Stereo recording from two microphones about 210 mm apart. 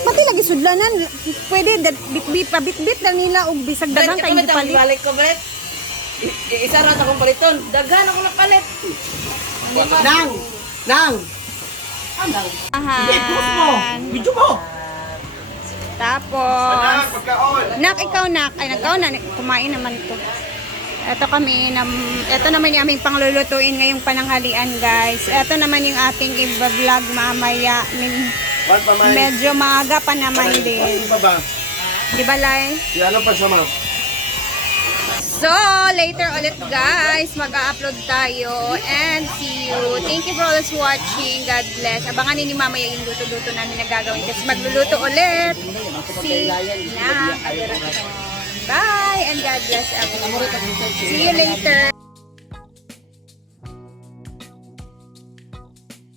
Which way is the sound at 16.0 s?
5° right (ahead or behind).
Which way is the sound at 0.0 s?
20° right (ahead or behind).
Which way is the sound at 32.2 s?
5° right (ahead or behind).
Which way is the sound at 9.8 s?
40° right (ahead or behind).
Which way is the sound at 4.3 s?
45° right (ahead or behind).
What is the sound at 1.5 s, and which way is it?
Speech, 10° right (ahead or behind).